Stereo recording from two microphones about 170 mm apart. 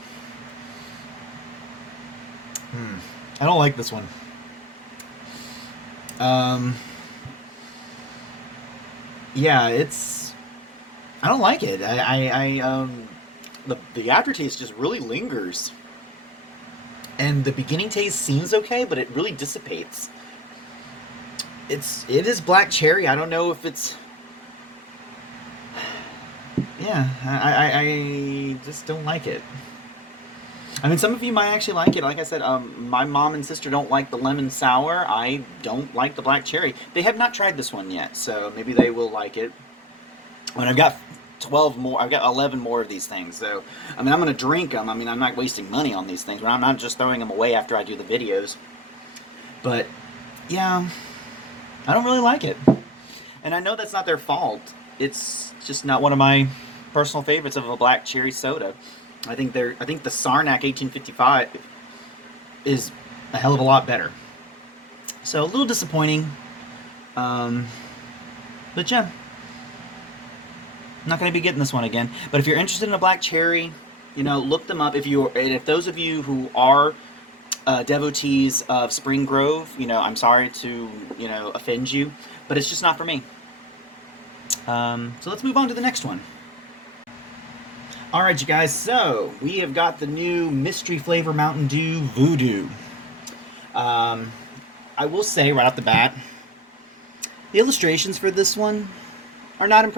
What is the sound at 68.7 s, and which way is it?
Speech, 30° left (ahead or behind).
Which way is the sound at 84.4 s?
35° left (ahead or behind).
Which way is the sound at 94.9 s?
30° right (ahead or behind).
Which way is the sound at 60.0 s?
30° left (ahead or behind).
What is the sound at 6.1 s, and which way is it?
Speech, 35° left (ahead or behind).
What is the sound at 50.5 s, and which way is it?
Speech, 30° left (ahead or behind).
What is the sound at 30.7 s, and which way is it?
Speech, 30° left (ahead or behind).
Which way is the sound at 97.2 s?
45° right (ahead or behind).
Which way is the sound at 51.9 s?
35° left (ahead or behind).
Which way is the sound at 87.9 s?
40° right (ahead or behind).